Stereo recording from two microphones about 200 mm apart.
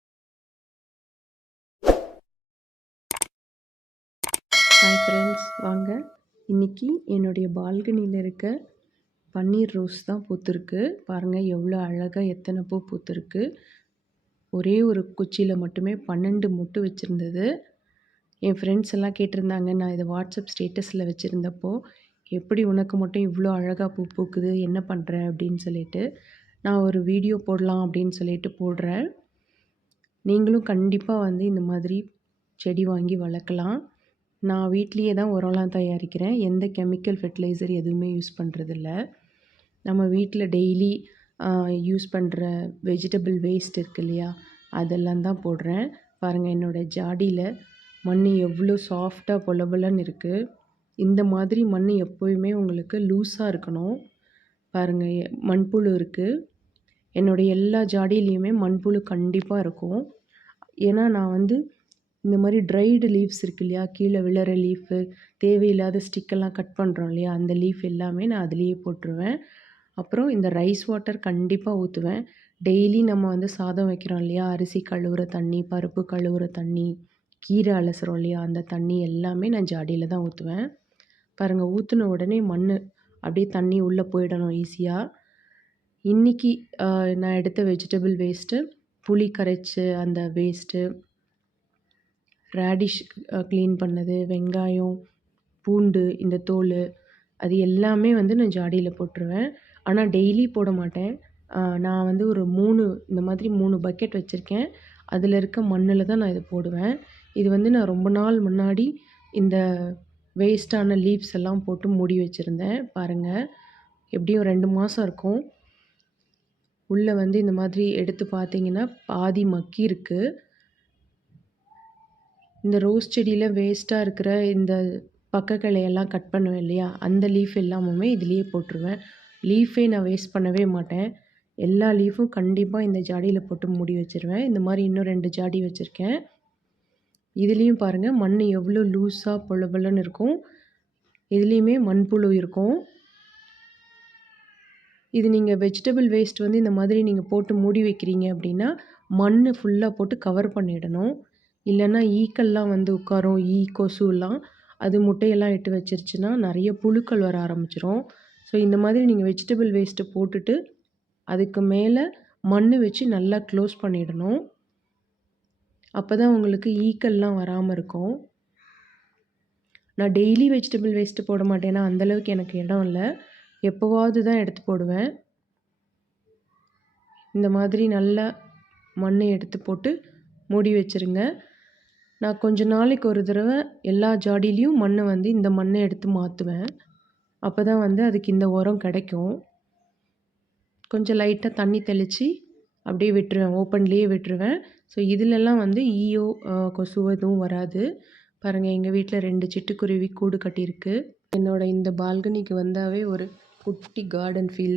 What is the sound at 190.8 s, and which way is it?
A woman's voice, 5° right (ahead or behind).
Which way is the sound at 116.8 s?
5° right (ahead or behind).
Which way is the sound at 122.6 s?
5° right (ahead or behind).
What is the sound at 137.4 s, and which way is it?
A woman's voice, 5° right (ahead or behind).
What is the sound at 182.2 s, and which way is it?
A woman's voice, 5° right (ahead or behind).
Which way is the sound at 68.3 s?
10° right (ahead or behind).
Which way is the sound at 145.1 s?
5° right (ahead or behind).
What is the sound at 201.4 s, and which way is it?
Speech, 20° right (ahead or behind).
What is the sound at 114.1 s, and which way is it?
Speech, 5° right (ahead or behind).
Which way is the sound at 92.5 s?
10° right (ahead or behind).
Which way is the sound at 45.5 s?
10° right (ahead or behind).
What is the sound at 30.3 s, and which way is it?
Speech, 5° right (ahead or behind).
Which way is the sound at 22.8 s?
5° right (ahead or behind).